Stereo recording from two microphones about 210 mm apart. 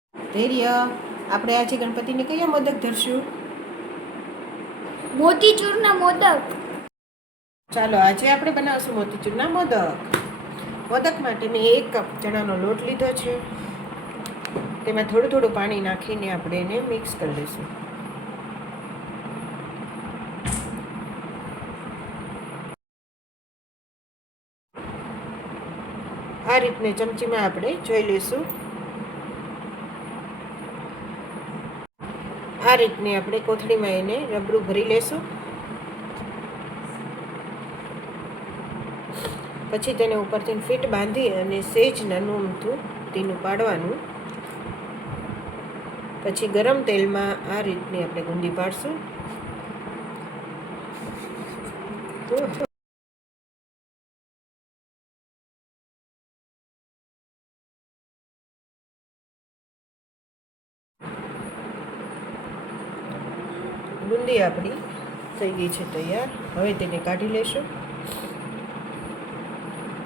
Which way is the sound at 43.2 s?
5° right (ahead or behind).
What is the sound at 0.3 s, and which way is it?
A woman's voice, 20° right (ahead or behind).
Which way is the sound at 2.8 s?
40° right (ahead or behind).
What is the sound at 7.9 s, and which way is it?
A woman's voice, 25° right (ahead or behind).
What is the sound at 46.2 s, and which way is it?
A woman's voice, centre (ahead or behind).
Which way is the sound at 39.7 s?
5° right (ahead or behind).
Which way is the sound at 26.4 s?
5° right (ahead or behind).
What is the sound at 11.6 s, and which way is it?
A woman's voice, 15° right (ahead or behind).